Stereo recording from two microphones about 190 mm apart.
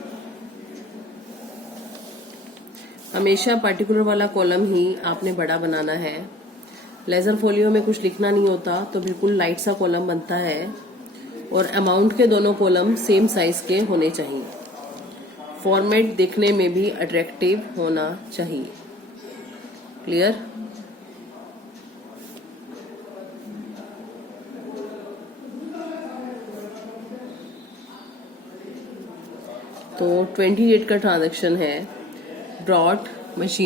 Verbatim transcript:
हमेशा पर्टिकुलर वाला कॉलम ही आपने बड़ा बनाना है। लेजर फोलियो में कुछ लिखना नहीं होता तो बिल्कुल लाइट सा कॉलम बनता है और अमाउंट के दोनों कॉलम सेम साइज के होने चाहिए। फॉर्मेट देखने में भी अट्रैक्टिव होना चाहिए। क्लियर? तो अट्ठाईस का ट्रांजैक्शन है। Brought machine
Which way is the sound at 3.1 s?
60° right (ahead or behind).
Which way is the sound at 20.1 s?
60° right (ahead or behind).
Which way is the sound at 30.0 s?
60° right (ahead or behind).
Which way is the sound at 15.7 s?
60° right (ahead or behind).